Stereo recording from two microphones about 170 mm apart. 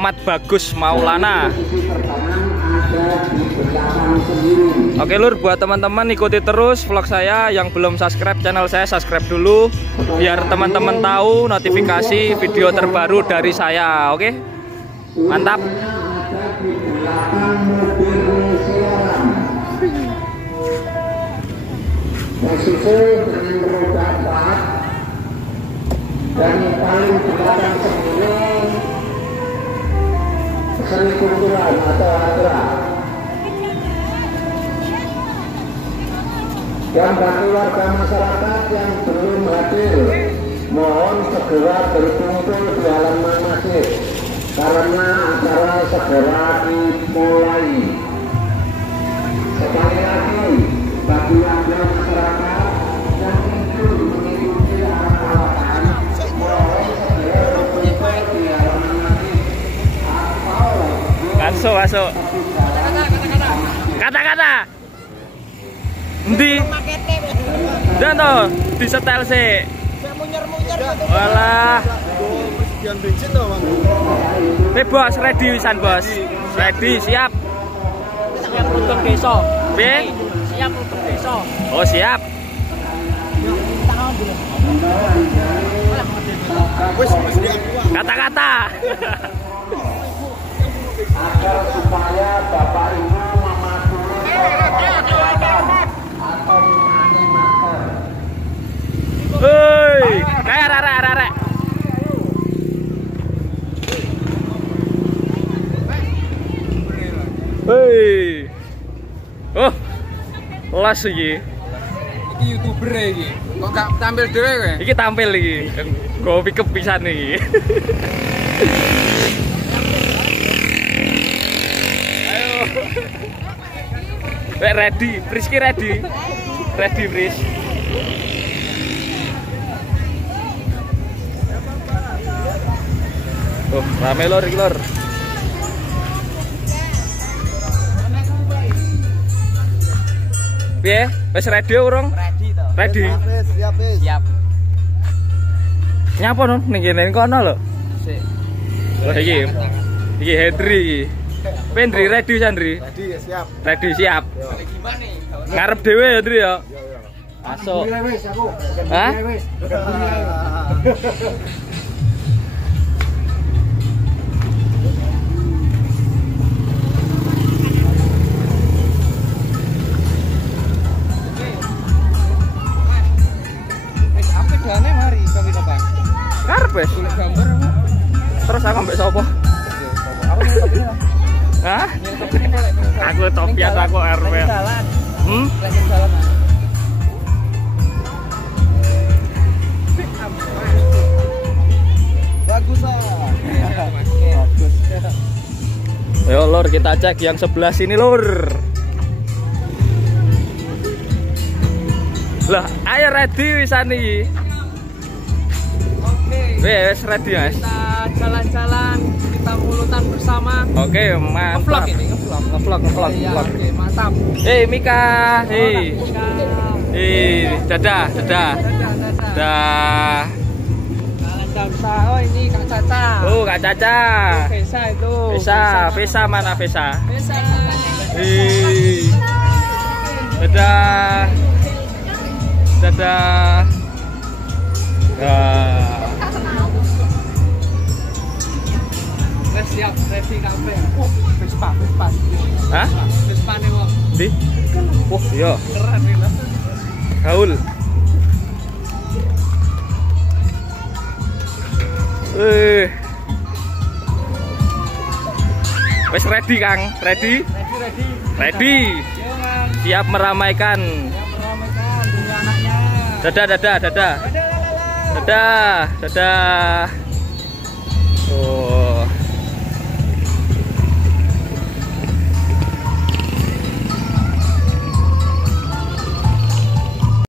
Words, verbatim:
Ahmad Bagus Maulana. Oke lur, buat teman-teman ikuti terus vlog saya. Yang belum subscribe channel saya, subscribe dulu biar teman-teman tahu notifikasi video terbaru dari saya. Oke, mantap. Resiko dengan roda empat dan paling belakang sendiri seni kultural atau hadra dan bagi warga masyarakat yang belum hadir mohon segera berkumpul di halaman masjid karena acara segera dimulai. Sekali lagi bagi warga masyarakat yang ingin mengikuti arak-arakan mohon segera berkumpul di halaman masjid atau masuk masuk kata-kata di dan toh di setel sih walah eh bos ready wisan bos ready siap siap untuk besok be siap untuk besok oh siap kata-kata agar supaya bapak ibu mematuhi protokol atau memakai masker. Hei, kayak rare rare. Hei, oh, las iki. Iki youtuber iki. Kok gak tampil dhewe kowe? Iki tampil iki. Go pick up pisan iki. Wek ready, Friski ready. Ready, Fris. Oh, rame lor iki lor. Piye? Wis ready urung? Ready to. Ready. Siap, wis. Siap. Nyapa non ning kene kono lho. Sik. Oh iki. Iki Hendri iki. Pendri ready Sandri. Ready siap. Ready siap. Gimana? Ngarep dhewe ya, Dri ya. Masuk. Hah? Wis apik dane mari kami depan. Karep wis gambar. Terus aku ambek sapa? Aku hah? Aku topian aku R W. Hmm? Bagus ah. Bagus. Ayo lor kita cek yang sebelah sini lor. Lah, ayo ready wisan iki. Oke. Wes ready Mas. Kita jalan-jalan, kita mulutan bersama. Oke, mantap. Nge-vlog ini, nge-vlog, nge-vlog, nge-vlog, nge-vlog. Oke, mantap. Hei Mika, hei. Hei, dadah, dadah. Dadah. Jalan-jalan. Oh, ini Kak Caca. Oh, Kak Caca. Vesa itu. Vesa, Vesa mana Vesa? Vesa. Hei. Dadah. Dadah. Nah. Siap, ready kafe. Oh, Vespa, Vespa. Hah? Vespa nih wong. Di? Oh, iya. Keren nih lah. Gaul. Eh. Wes ready, Kang? Ready? Ready, ready. Ready. Yo, Kang. Siap meramaikan. Siap meramaikan dengan anaknya. Dadah, dadah, dadah. Dadah, dadah. Oh.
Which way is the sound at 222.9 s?
10° left (ahead or behind).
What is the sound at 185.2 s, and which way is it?
Speech, 20° left (ahead or behind).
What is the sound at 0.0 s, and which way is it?
Speech, centre (ahead or behind).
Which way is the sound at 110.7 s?
10° left (ahead or behind).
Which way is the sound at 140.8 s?
5° left (ahead or behind).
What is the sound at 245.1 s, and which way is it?
Speech, 10° left (ahead or behind).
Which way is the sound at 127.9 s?
40° left (ahead or behind).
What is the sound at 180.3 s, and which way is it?
Music, 10° left (ahead or behind).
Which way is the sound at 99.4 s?
5° left (ahead or behind).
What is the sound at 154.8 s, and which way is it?
Music, 40° left (ahead or behind).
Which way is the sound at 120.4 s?
55° left (ahead or behind).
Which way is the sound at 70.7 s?
5° left (ahead or behind).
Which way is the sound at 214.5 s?
5° left (ahead or behind).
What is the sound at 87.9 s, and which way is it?
Speech, 15° left (ahead or behind).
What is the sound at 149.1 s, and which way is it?
Speech, 5° left (ahead or behind).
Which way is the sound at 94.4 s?
25° right (ahead or behind).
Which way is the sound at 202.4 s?
15° left (ahead or behind).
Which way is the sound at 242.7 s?
10° left (ahead or behind).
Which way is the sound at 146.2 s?
10° left (ahead or behind).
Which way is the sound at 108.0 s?
Centre (ahead or behind).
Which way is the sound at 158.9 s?
5° left (ahead or behind).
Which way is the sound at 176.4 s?
15° left (ahead or behind).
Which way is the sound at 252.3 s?
10° left (ahead or behind).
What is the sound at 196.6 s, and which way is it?
Speech, 30° left (ahead or behind).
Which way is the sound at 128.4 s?
60° left (ahead or behind).